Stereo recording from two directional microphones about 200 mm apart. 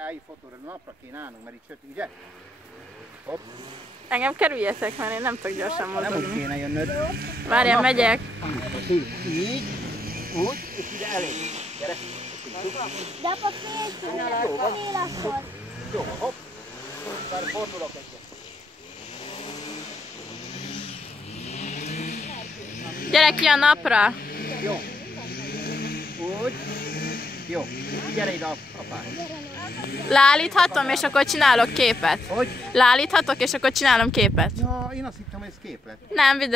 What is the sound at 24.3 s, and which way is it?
Vehicle, 45° left (ahead or behind).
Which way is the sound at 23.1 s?
Centre (ahead or behind).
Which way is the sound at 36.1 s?
Centre (ahead or behind).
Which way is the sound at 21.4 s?
35° left (ahead or behind).